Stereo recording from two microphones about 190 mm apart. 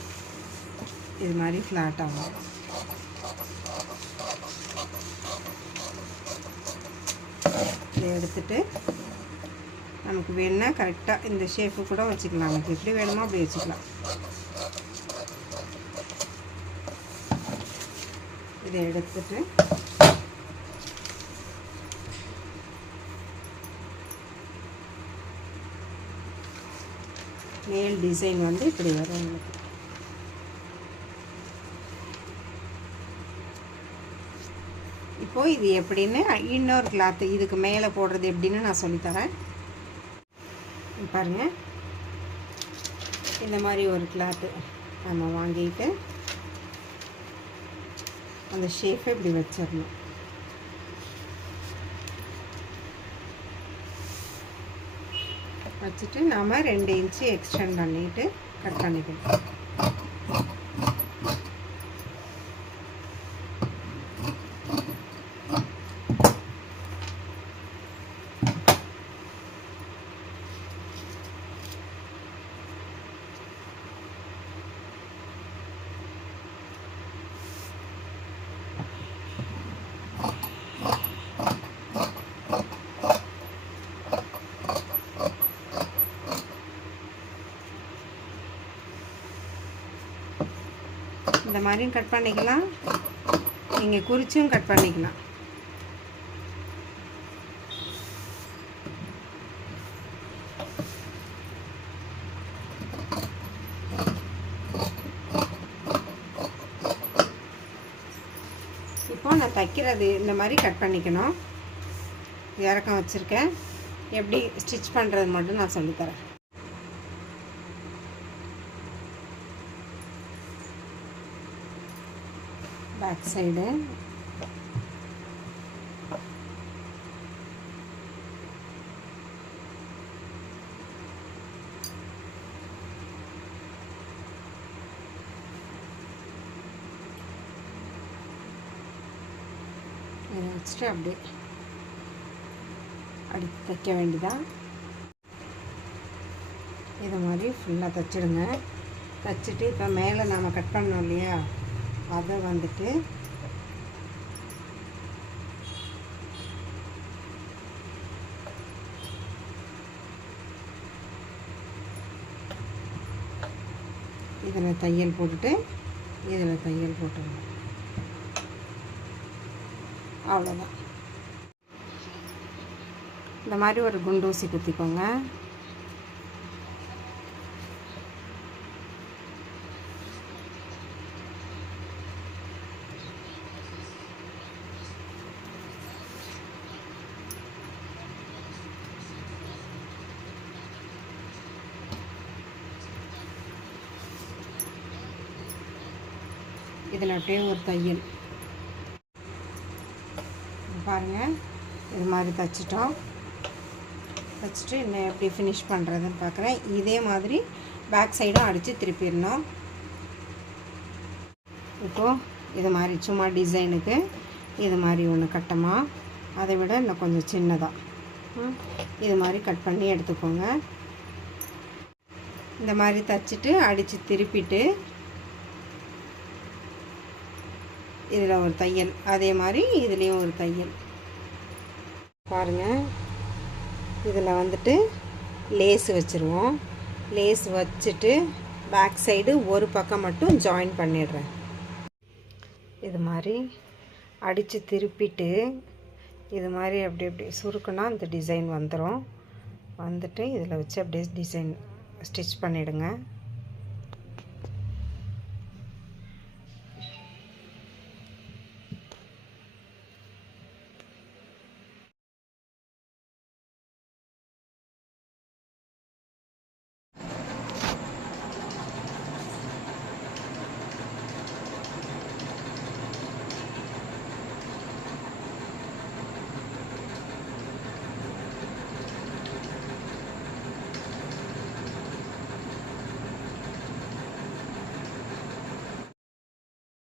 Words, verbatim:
இது மாதிரி ஃப்ளாட் ஆகும். இதை எடுத்துட்டு நமக்கு வேணுன்னா கரெக்டாக இந்த ஷேப்பு கூட வச்சுக்கலாம். நமக்கு எப்படி வேணுமோ அப்படி வச்சுக்கலாம். இதை எடுத்துட்டு மேல் டிசைன் வந்து இப்படி வரும் உங்களுக்கு. இப்போது இது எப்படின்னு இன்னொரு கிளாத்து இதுக்கு மேலே போடுறது எப்படின்னு நான் சொல்லித்தரேன். பாருங்கள், இந்த மாதிரி ஒரு கிளாத்து நம்ம வாங்கிட்டு அந்த ஷேப்பை இப்படி வச்சிடணும். வச்சுட்டு நாம் ரெண்டு இன்ச்சு எக்ஸ்டெண்ட் பண்ணிவிட்டு கட் பண்ணிக்கணும். இந்த மாதிரியும் கட் பண்ணிக்கலாம், நீங்கள் குறிச்சும் கட் பண்ணிக்கலாம். இப்போ நான் தைக்கிறது இந்த மாதிரி கட் பண்ணிக்கணும். இறக்கம் வச்சுருக்கேன். எப்படி ஸ்டிச் பண்ணுறது மட்டும் நான் சொல்லித்தரேன். பேக் சைடு இதை வச்சுட்டு அப்படியே அடி தைக்க வேண்டியதான். இதை மாதிரி ஃபுல்லாக தைச்சிடுங்க. தைச்சிட்டு இப்போ மேலே நாம் கட் பண்ணோம் இல்லையா, அதை வந்துட்டு இதில் தையல் போட்டுட்டு இதில் தையல் போட்டுருங்க. அவ்வளோதான். இந்த மாதிரி ஒரு குண்டூசி குத்திக்கோங்க. இதில் அப்படியே ஒரு தையல் பாருங்கள். இது மாதிரி தைச்சிட்டோம். தைச்சிட்டு இன்னும் எப்படி ஃபினிஷ் பண்ணுறதுன்னு பார்க்குறேன். இதே மாதிரி பேக் சைடும் அடித்து திருப்பிடணும். இப்போது இது மாதிரி சும்மா டிசைனுக்கு இது மாதிரி ஒன்று கட்டமாக, அதை விட இன்னும் கொஞ்சம் சின்னதாக இது மாதிரி கட் பண்ணி எடுத்துக்கோங்க. இந்த மாதிரி தைச்சிட்டு அடித்து திருப்பிட்டு இதில் ஒரு தையல், அதே மாதிரி இதுலேயும் ஒரு தையல் பாருங்கள். இதில் வந்துட்டு லேஸ் வச்சுருவோம். லேஸ் வச்சுட்டு பேக் சைடு ஒரு பக்கம் மட்டும் ஜாயின் பண்ணிடுறேன். இது மாதிரி அடித்து திருப்பிட்டு இது மாதிரி அப்படி அப்படி சுருக்குனா இந்த டிசைன் வந்துடும். வந்துட்டு இதில் வச்சு அப்படியே டிசைன் ஸ்டிச் பண்ணிவிடுங்க.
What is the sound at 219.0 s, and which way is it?
A woman's voice, 25° right (ahead or behind).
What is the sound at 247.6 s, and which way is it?
A woman's voice, centre (ahead or behind).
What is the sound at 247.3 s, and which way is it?
Speech, 15° right (ahead or behind).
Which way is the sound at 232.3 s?
Centre (ahead or behind).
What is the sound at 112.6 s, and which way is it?
A woman's voice, 45° right (ahead or behind).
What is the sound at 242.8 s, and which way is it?
A woman's voice, 5° left (ahead or behind).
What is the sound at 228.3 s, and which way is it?
Speech, 40° right (ahead or behind).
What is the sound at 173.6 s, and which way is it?
Speech, 15° right (ahead or behind).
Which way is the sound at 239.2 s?
10° right (ahead or behind).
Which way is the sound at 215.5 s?
30° right (ahead or behind).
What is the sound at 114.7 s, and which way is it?
Speech, 40° right (ahead or behind).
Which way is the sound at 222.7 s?
40° right (ahead or behind).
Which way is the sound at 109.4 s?
35° right (ahead or behind).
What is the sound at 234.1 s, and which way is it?
A woman's voice, centre (ahead or behind).